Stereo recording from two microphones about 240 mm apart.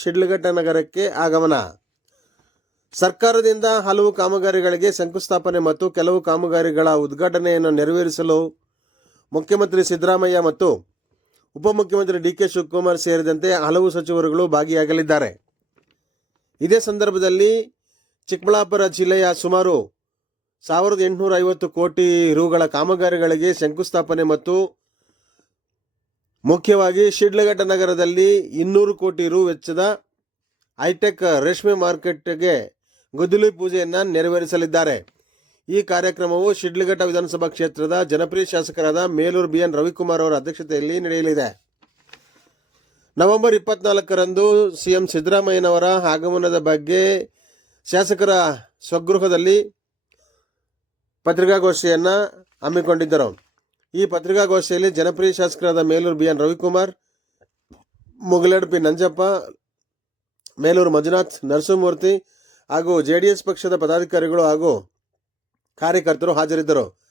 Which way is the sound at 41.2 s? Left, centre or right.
Centre.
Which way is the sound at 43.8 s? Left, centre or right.
Centre.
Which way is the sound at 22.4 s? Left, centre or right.
Centre.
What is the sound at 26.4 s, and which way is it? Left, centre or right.
A man's voice, centre.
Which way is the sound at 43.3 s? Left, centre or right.
Right.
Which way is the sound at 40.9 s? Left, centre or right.
Right.